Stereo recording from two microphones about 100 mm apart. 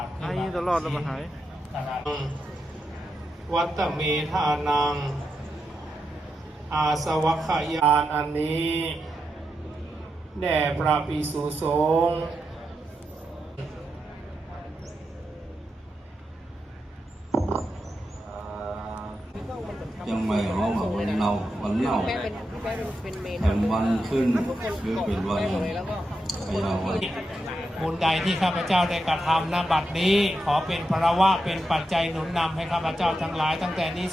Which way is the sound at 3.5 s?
Centre (ahead or behind).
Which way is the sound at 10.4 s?
10° right (ahead or behind).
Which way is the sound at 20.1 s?
Centre (ahead or behind).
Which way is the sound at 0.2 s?
Centre (ahead or behind).